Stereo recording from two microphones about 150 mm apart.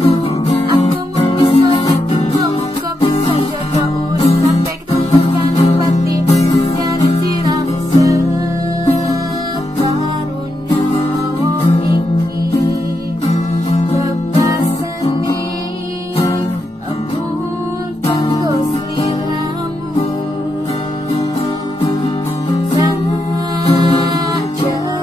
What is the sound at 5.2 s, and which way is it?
Music, 35° left (ahead or behind).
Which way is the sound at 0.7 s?
45° left (ahead or behind).